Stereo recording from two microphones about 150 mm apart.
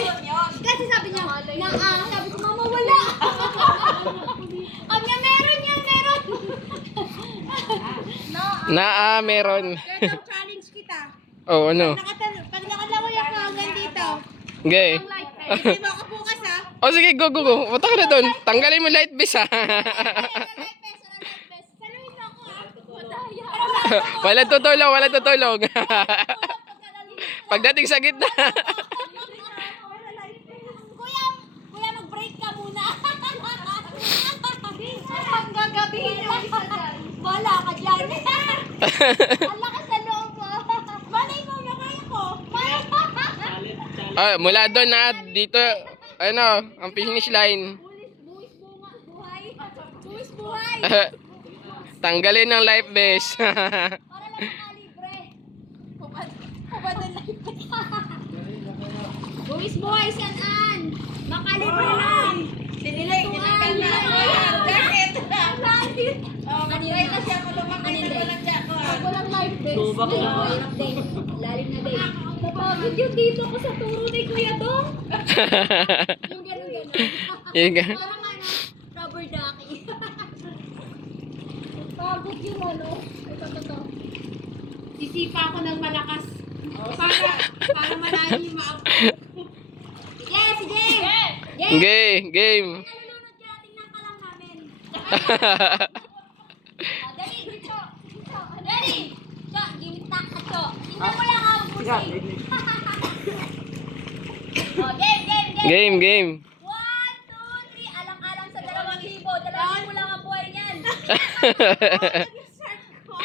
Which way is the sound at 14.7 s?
15° right (ahead or behind).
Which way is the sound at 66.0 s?
25° left (ahead or behind).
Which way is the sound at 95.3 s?
15° right (ahead or behind).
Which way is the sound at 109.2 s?
25° left (ahead or behind).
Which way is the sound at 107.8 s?
25° left (ahead or behind).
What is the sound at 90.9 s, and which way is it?
Children playing, 30° left (ahead or behind).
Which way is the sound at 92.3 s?
10° right (ahead or behind).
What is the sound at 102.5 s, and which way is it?
A child's voice, 25° left (ahead or behind).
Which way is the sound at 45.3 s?
20° right (ahead or behind).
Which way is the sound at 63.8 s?
35° left (ahead or behind).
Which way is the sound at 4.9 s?
45° right (ahead or behind).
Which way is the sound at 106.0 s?
15° right (ahead or behind).